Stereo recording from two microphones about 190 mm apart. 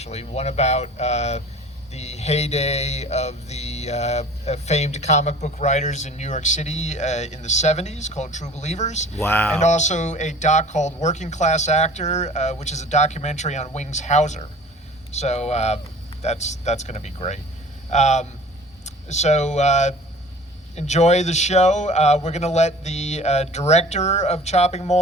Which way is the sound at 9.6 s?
40° left (ahead or behind).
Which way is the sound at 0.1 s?
35° left (ahead or behind).